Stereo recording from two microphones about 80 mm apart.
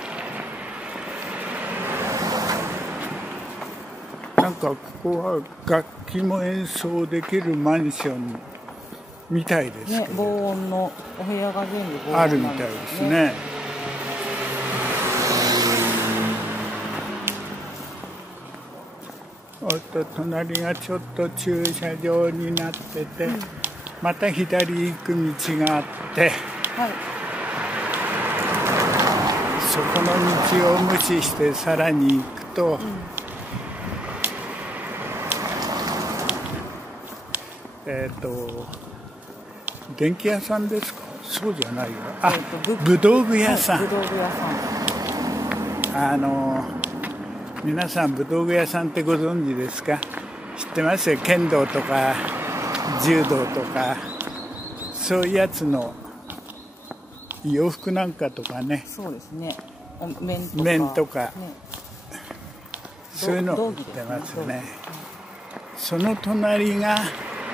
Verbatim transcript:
なんかここは楽器も演奏できるマンションみたいですけど、ね、防音のお部屋が全部防音なんですね。あるみたいですね。おっと隣がちょっと駐車場になってて、うん、また左行く道があって、はい、そこの道を無視してさらに行くと、うん、えっと電気屋さんですか？そうじゃないよ。あ、ぶどう具屋さん。ぶどう具屋さん。あの皆さんぶどう具屋さんってご存知ですか？知ってますよ。剣道とか柔道とかそういうやつの洋服なんかとかね。そうですね。麺とか。麺とか、ね、そういうのを売ってますね。その隣が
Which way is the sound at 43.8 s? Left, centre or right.
Right.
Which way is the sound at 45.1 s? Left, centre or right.
Right.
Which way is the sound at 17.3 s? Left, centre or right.
Right.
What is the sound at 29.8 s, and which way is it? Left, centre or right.
A man's voice, right.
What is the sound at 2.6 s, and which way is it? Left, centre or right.
Vehicle, right.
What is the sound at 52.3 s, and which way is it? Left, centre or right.
Vehicle, right.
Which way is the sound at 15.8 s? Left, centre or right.
Right.